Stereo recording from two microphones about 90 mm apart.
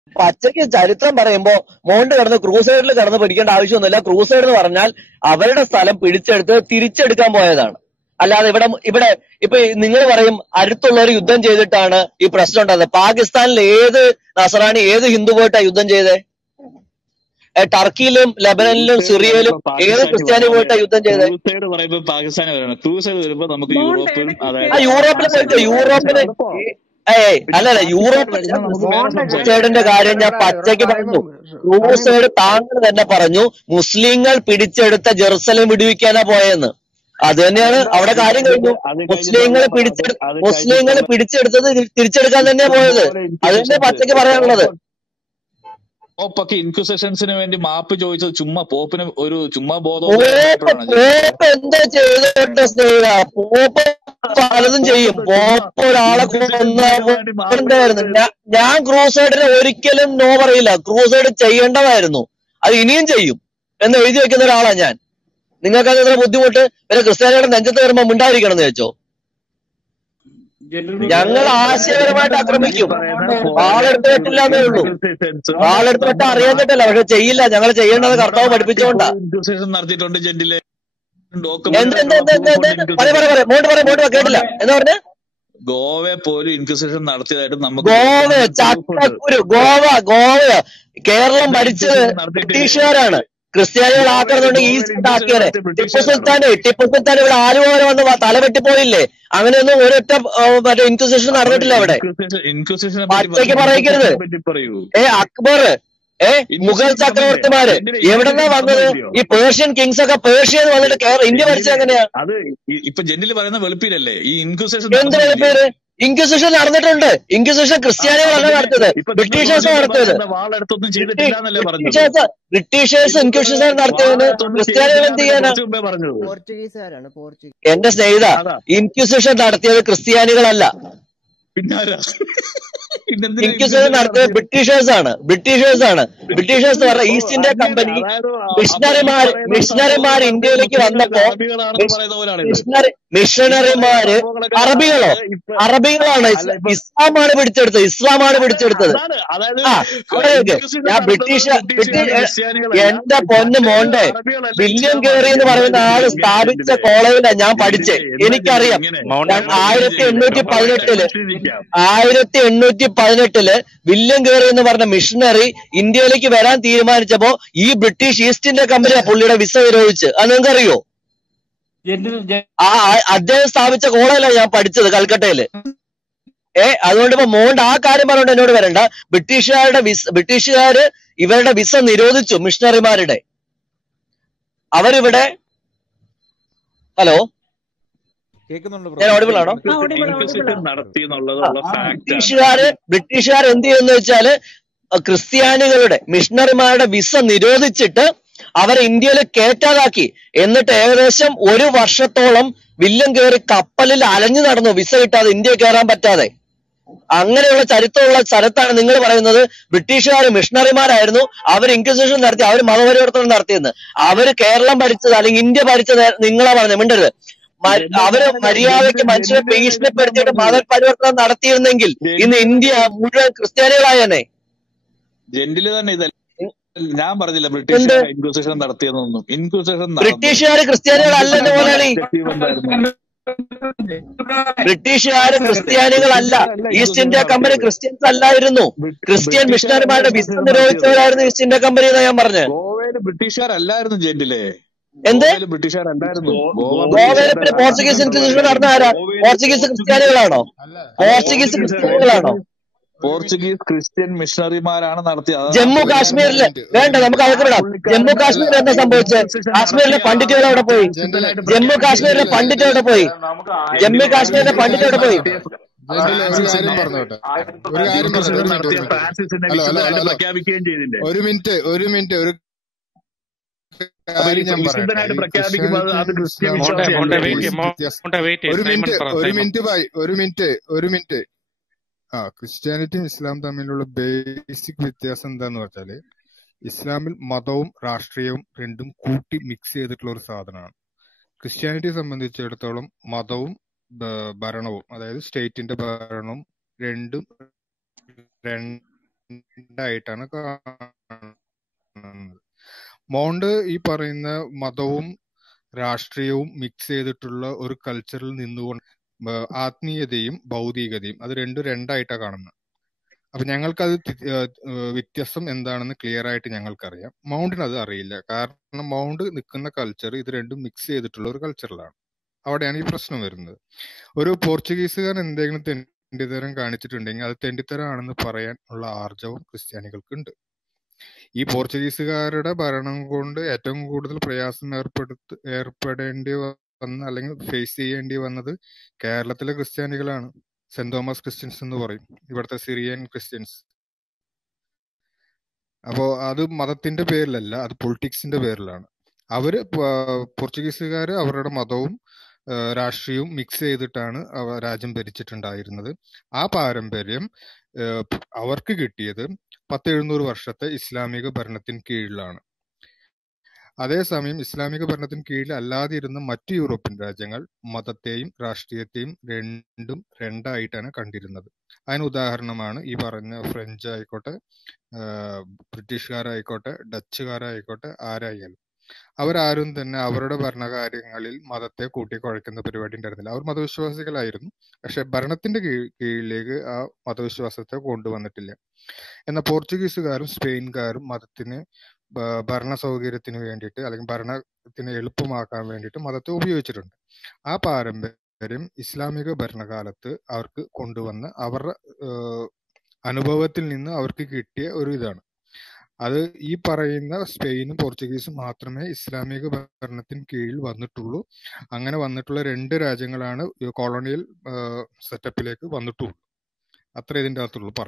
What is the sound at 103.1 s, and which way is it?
Speech, 5° left (ahead or behind).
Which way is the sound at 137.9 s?
50° left (ahead or behind).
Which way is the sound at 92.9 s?
5° left (ahead or behind).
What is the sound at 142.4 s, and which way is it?
A man's voice, 5° left (ahead or behind).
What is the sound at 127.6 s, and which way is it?
Speech, 5° left (ahead or behind).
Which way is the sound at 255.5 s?
Centre (ahead or behind).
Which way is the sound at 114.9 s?
Centre (ahead or behind).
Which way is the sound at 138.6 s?
5° left (ahead or behind).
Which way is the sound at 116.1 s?
Centre (ahead or behind).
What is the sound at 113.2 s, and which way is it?
A man's voice, 50° left (ahead or behind).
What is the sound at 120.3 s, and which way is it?
A man's voice, 50° left (ahead or behind).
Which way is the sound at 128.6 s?
5° left (ahead or behind).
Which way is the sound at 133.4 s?
5° left (ahead or behind).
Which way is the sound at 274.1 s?
45° left (ahead or behind).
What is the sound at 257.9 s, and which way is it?
A man's voice, centre (ahead or behind).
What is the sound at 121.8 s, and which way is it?
Speech, 5° left (ahead or behind).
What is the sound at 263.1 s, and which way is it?
A man's voice, 60° left (ahead or behind).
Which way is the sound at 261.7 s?
5° left (ahead or behind).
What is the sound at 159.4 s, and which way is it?
A man's voice, 5° left (ahead or behind).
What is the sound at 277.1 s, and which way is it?
A man's voice, centre (ahead or behind).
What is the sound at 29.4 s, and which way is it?
A man's voice, 5° left (ahead or behind).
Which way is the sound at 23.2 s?
50° left (ahead or behind).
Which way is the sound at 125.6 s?
50° left (ahead or behind).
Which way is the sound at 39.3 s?
5° left (ahead or behind).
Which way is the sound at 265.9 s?
60° left (ahead or behind).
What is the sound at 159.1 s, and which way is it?
A man's voice, 15° left (ahead or behind).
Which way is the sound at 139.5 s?
5° left (ahead or behind).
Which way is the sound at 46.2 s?
50° left (ahead or behind).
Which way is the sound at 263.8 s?
5° left (ahead or behind).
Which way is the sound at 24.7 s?
Centre (ahead or behind).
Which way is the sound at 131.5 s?
50° left (ahead or behind).